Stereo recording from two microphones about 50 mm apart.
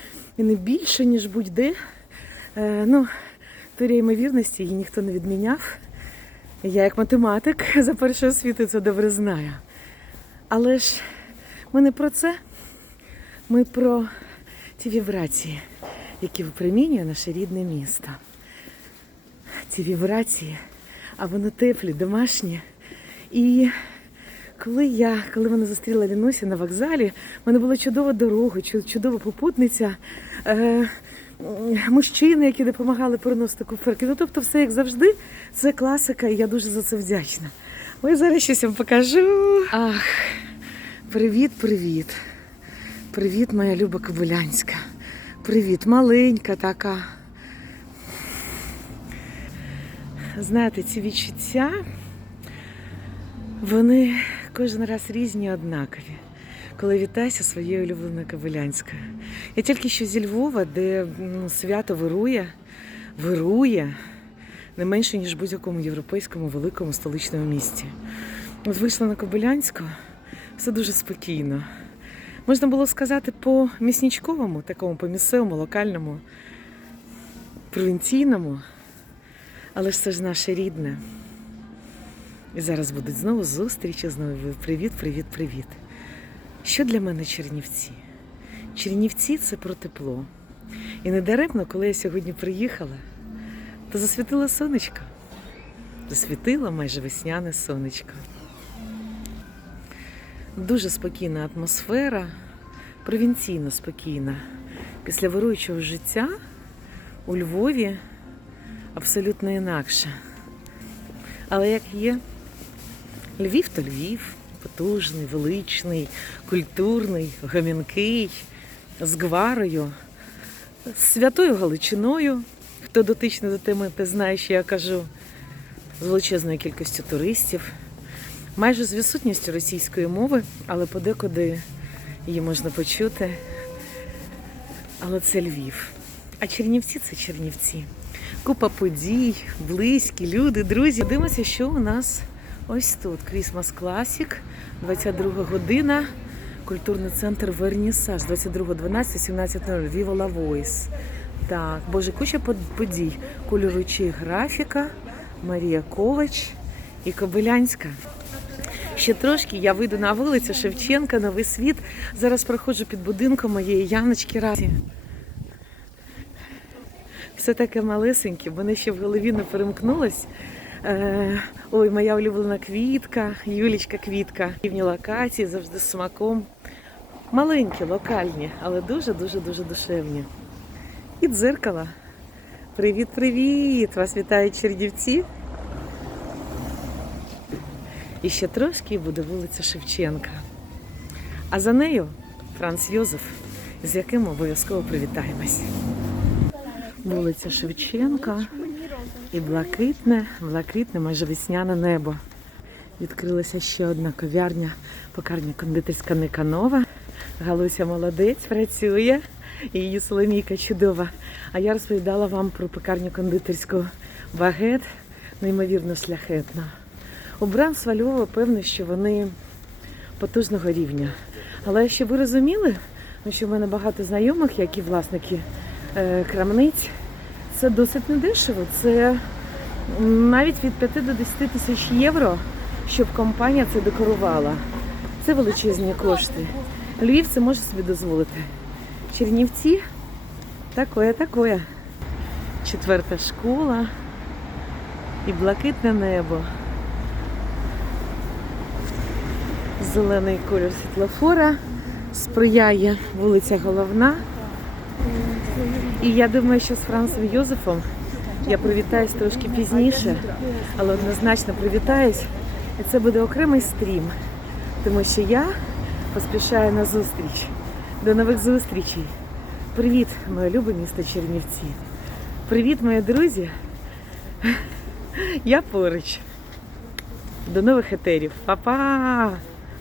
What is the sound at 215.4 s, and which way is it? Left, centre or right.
Speech, right.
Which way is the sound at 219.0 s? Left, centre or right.
Right.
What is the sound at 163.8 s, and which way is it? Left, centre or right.
Speech, centre.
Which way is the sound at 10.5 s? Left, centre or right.
Right.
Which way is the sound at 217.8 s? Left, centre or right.
Right.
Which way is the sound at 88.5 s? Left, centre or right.
Right.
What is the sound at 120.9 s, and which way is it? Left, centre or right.
Speech, right.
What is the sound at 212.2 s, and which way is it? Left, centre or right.
Speech, right.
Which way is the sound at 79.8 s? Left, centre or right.
Right.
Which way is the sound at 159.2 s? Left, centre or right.
Right.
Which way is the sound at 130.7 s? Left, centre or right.
Right.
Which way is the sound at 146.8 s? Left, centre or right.
Right.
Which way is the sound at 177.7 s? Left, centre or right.
Centre.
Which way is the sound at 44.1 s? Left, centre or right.
Right.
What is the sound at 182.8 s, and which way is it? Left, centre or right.
Speech, right.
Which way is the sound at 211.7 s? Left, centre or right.
Right.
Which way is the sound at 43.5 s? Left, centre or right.
Right.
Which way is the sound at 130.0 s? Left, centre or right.
Centre.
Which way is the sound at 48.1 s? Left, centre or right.
Right.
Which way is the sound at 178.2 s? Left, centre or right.
Right.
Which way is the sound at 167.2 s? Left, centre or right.
Right.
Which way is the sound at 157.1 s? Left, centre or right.
Right.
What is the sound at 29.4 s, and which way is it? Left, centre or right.
Speech, right.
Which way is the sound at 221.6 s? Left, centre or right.
Right.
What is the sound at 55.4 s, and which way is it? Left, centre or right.
A woman's voice, centre.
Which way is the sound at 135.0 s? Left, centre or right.
Right.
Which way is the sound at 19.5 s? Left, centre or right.
Right.